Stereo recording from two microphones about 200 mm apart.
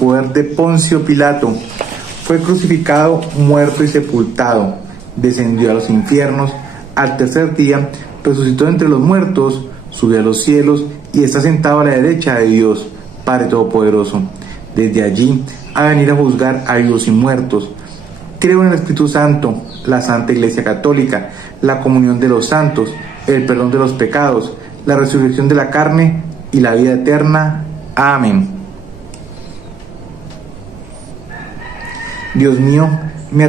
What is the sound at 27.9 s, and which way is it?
A man's voice, 10° right (ahead or behind).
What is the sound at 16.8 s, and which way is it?
A man's voice, 25° right (ahead or behind).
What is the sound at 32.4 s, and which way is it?
A man's voice, 20° right (ahead or behind).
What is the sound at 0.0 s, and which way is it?
A man's voice, 15° right (ahead or behind).